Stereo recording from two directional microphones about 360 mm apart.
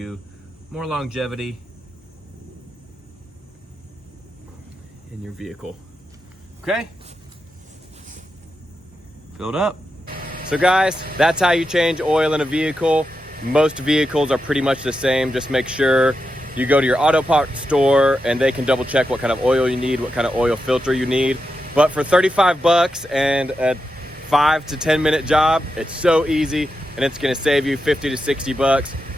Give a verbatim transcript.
more longevity in your vehicle. Okay, filled up. So guys, that's how you change oil in a vehicle. Most vehicles are pretty much the same. Just make sure you go to your auto parts store and they can double check what kind of oil you need, what kind of oil filter you need. But for thirty-five bucks and a five to ten minute job, it's so easy and it's gonna save you fifty to sixty bucks.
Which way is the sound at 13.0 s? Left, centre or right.
Right.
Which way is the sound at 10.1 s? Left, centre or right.
Right.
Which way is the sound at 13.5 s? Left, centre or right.
Centre.